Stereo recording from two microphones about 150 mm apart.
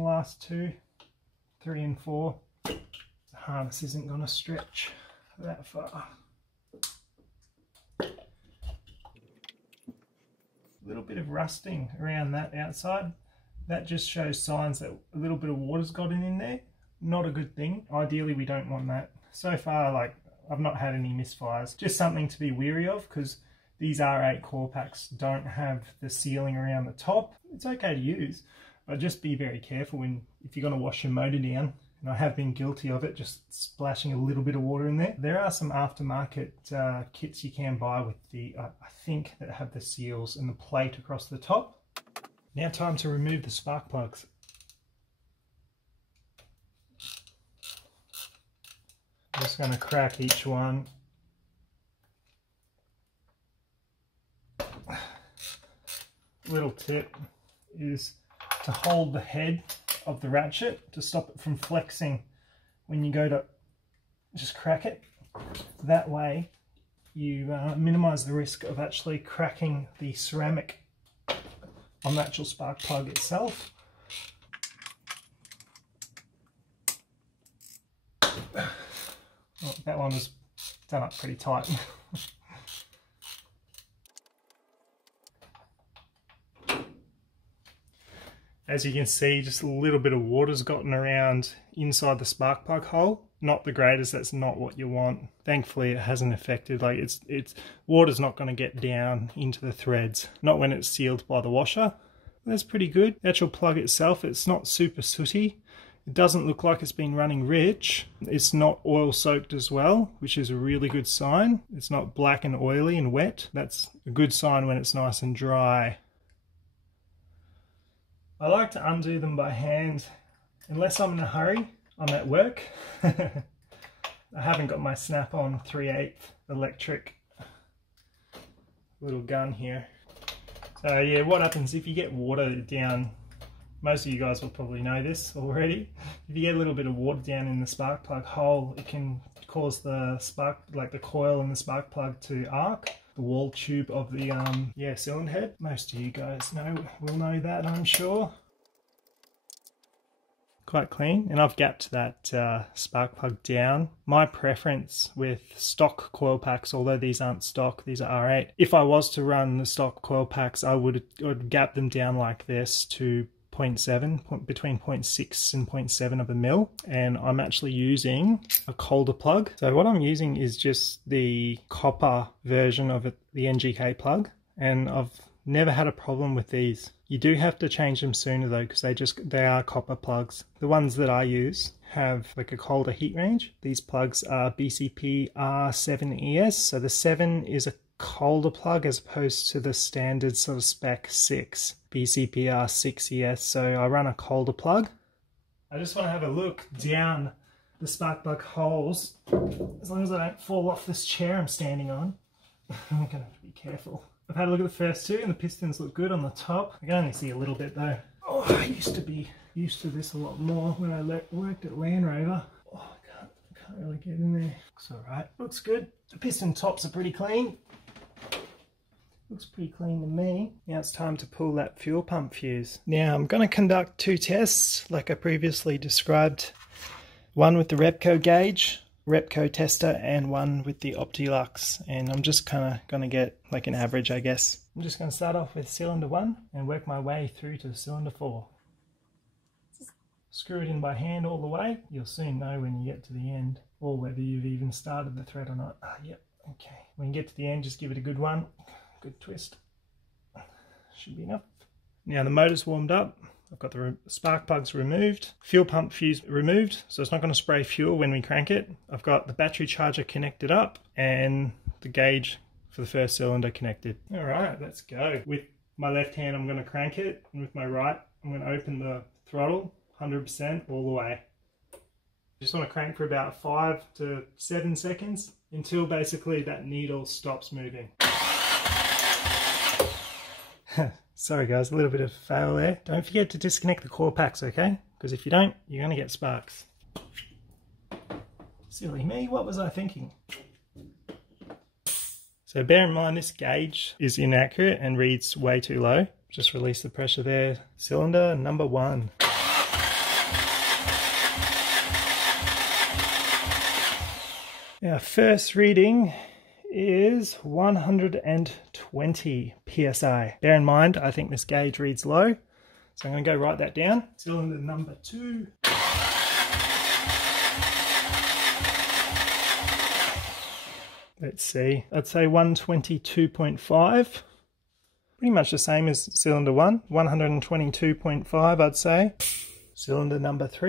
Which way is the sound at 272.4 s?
35° left (ahead or behind).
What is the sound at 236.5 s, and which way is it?
Speech, 35° left (ahead or behind).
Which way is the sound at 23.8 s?
20° left (ahead or behind).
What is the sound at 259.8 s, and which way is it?
Speech, 60° left (ahead or behind).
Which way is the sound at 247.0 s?
35° left (ahead or behind).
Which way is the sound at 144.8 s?
60° left (ahead or behind).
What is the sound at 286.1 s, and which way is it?
Speech, 65° left (ahead or behind).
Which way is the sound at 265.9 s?
45° left (ahead or behind).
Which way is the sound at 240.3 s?
30° left (ahead or behind).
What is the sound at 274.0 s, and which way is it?
Speech, 30° left (ahead or behind).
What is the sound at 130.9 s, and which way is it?
Speech, 45° left (ahead or behind).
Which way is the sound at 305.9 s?
45° left (ahead or behind).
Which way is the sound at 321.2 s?
55° left (ahead or behind).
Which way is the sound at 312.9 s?
30° left (ahead or behind).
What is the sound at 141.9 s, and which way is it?
Speech, 45° left (ahead or behind).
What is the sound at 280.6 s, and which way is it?
Speech, 20° left (ahead or behind).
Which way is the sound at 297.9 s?
10° left (ahead or behind).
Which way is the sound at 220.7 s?
15° left (ahead or behind).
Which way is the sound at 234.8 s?
35° left (ahead or behind).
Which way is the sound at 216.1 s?
25° left (ahead or behind).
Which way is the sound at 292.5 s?
50° left (ahead or behind).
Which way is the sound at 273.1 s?
20° left (ahead or behind).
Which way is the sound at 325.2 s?
20° left (ahead or behind).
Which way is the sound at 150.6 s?
40° left (ahead or behind).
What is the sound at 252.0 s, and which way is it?
Speech, 60° left (ahead or behind).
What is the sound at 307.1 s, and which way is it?
Speech, 45° left (ahead or behind).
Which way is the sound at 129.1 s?
65° left (ahead or behind).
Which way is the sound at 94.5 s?
70° left (ahead or behind).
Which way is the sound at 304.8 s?
70° left (ahead or behind).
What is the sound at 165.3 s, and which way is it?
Speech, 40° left (ahead or behind).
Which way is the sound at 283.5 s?
20° left (ahead or behind).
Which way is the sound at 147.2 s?
45° left (ahead or behind).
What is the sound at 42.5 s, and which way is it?
Speech, 55° left (ahead or behind).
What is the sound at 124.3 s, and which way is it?
Speech, 40° left (ahead or behind).